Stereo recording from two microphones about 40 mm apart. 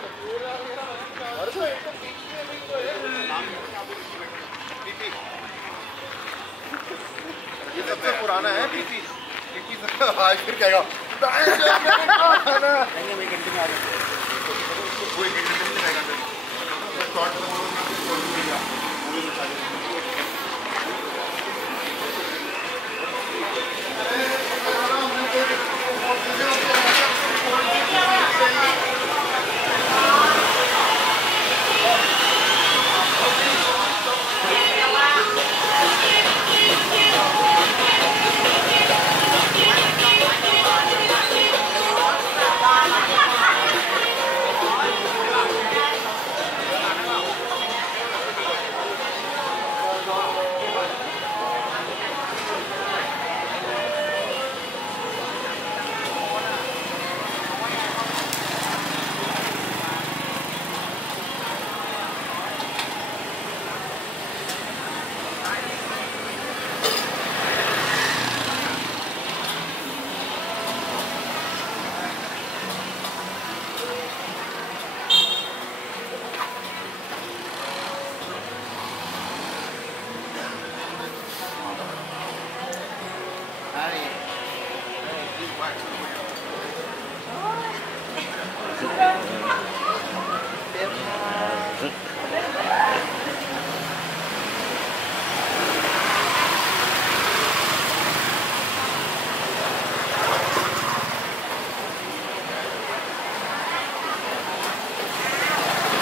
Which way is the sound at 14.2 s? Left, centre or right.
Left.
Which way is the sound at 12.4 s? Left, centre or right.
Left.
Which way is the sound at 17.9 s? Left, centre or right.
Centre.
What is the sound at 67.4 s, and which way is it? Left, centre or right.
Vehicle, left.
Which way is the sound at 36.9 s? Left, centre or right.
Right.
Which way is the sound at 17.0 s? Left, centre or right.
Left.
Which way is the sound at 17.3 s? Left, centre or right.
Centre.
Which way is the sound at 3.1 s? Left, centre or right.
Left.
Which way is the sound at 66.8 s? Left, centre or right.
Left.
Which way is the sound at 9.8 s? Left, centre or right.
Left.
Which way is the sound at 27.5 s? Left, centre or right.
Centre.